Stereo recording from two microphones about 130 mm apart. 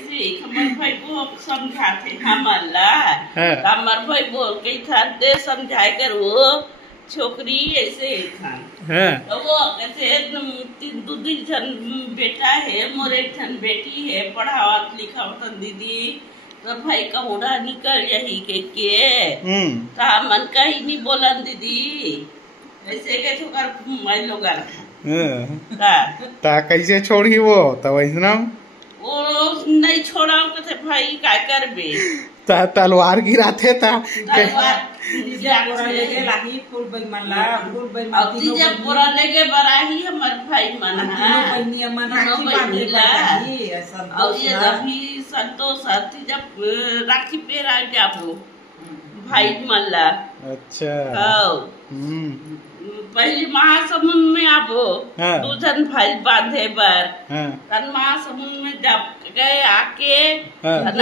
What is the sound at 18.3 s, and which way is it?
Speech, 65° left (ahead or behind).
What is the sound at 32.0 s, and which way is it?
Speech, 20° left (ahead or behind).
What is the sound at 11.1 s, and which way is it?
A woman's voice, 10° left (ahead or behind).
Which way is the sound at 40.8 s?
20° left (ahead or behind).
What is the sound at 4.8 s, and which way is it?
A woman's voice, 35° left (ahead or behind).